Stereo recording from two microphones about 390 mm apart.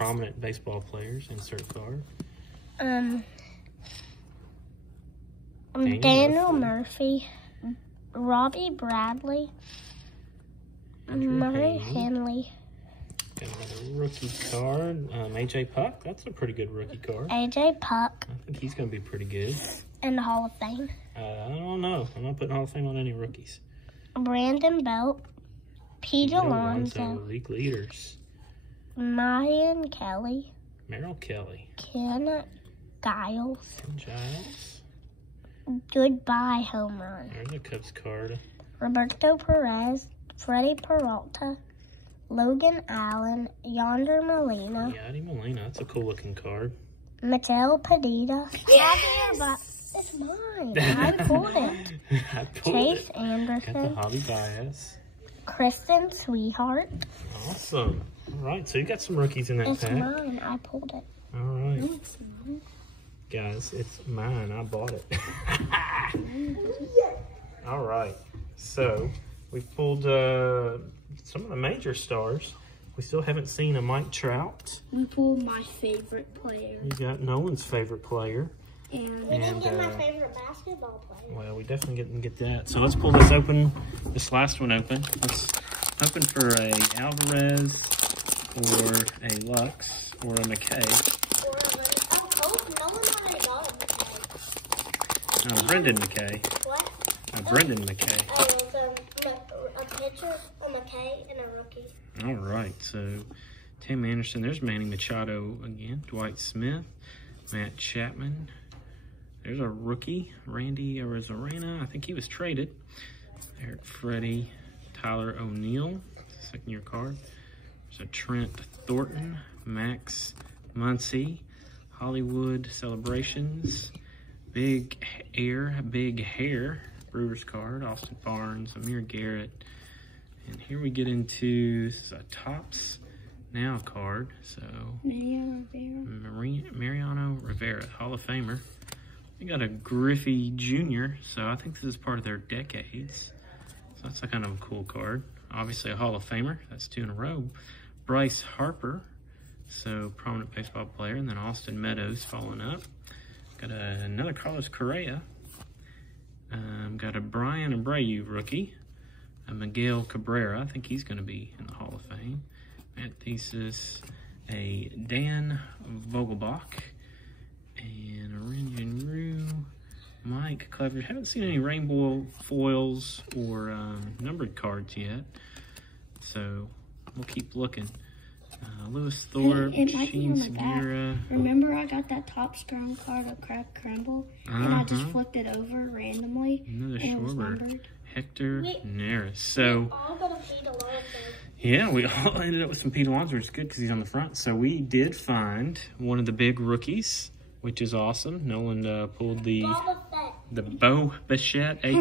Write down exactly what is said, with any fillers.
Prominent baseball players. Insert card. Um, um Daniel Murphy, Murphy Robbie Bradley, Murray Hanley. Got another rookie card. Um, A J Puck. That's a pretty good rookie card. A J Puck. I think he's going to be pretty good. In the Hall of Fame. Uh, I don't know. I'm not putting Hall of Fame on any rookies. Brandon Belt. Pete Alonso. League leaders. Ryan Kelly. Merrill Kelly. Ken Giles. Ken Giles. Goodbye home run. There's a Cubs card. Roberto Perez. Freddie Peralta. Logan Allen. Yonder Molina. Yadi Molina. That's a cool looking card. Miguel Padilla. Yes! It's mine. I pulled it. I pulled Chase it. Anderson. Got the Javi Baez. Kristen Sweetheart. Awesome. All right, so you got some rookies in that it's pack. It's mine. I pulled it. All right. No, it's mine. Guys, it's mine. I bought it. All right. So we've pulled uh, some of the major stars. We still haven't seen a Mike Trout. We pulled my favorite player. You got Nolan's favorite player. And we didn't get uh, my favorite basketball player. Well, we definitely didn't get that. So let's pull this open, this last one open. Let's open for a Alvarez or a Lux or a McKay. Or a, oh, oh, no one already got a McKay. No, Brendan McKay. What? A Brendan McKay. Oh, it was a, a pitcher, a McKay, and a rookie. All right, so Tim Anderson. There's Manny Machado again. Dwight Smith. Matt Chapman. There's a rookie, Randy Arozarena. I think he was traded. Eric Freddie, Tyler O'Neill, second year card. There's a Trent Thornton, Max Muncy, Hollywood Celebrations, Big Air, Big Hair, Brewers card, Austin Barnes, Amir Garrett. And here we get into this is a Topps Now card. So Mariano Rivera. Mariano Rivera, Hall of Famer. We got a Griffey Junior So I think this is part of their decades. So that's a kind of a cool card. Obviously a Hall of Famer. That's two in a row. Bryce Harper. So prominent baseball player. And then Austin Meadows following up. Got a, another Carlos Correa. Um, got a Brian Abreu rookie. A Miguel Cabrera. I think he's going to be in the Hall of Fame. Matt Thesis. A Dan Vogelbach. And a Renjin Rue, Mike Clever. Haven't seen any rainbow foils or um, numbered cards yet, so we'll keep looking. Uh, Lewis Thorpe, Sheen Segura. Remember I got that Topps Ground card of Craig Crumble, uh -huh. and I just flipped it over randomly, Another and it was numbered. Hector we, Neris. So, we all got a Pete Alonso. Yeah, we all ended up with some Pete Alonso, which is good because he's on the front. So we did find one of the big rookies, which is awesome. Nolan uh, pulled the the Bo Bichette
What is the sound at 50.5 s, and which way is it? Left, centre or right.
Speech, centre.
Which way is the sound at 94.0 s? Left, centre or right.
Centre.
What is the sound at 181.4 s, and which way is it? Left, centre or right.
A woman's voice, centre.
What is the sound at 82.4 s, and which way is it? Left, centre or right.
Speech, centre.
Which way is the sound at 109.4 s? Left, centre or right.
Centre.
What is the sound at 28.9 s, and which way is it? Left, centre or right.
Speech, centre.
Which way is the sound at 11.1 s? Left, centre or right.
Centre.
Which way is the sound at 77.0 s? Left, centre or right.
Centre.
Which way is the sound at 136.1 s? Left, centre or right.
Centre.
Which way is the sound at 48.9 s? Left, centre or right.
Centre.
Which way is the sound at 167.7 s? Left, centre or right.
Centre.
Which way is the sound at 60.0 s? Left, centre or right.
Centre.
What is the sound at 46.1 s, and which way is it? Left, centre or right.
A woman's voice, centre.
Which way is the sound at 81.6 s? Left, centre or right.
Centre.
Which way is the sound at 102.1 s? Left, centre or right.
Centre.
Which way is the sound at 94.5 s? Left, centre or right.
Centre.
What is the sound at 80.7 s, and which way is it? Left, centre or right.
A woman's voice, right.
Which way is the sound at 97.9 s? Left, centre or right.
Centre.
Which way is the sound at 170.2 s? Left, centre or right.
Centre.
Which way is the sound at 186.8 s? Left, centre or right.
Centre.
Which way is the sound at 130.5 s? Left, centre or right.
Centre.